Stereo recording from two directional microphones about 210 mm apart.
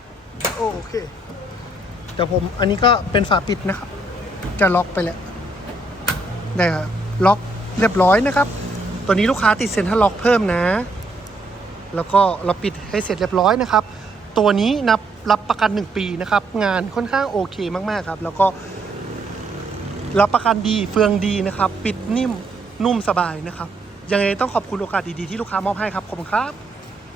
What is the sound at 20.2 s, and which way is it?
A woman's voice, 5° left (ahead or behind).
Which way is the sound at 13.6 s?
Centre (ahead or behind).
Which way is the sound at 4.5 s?
10° left (ahead or behind).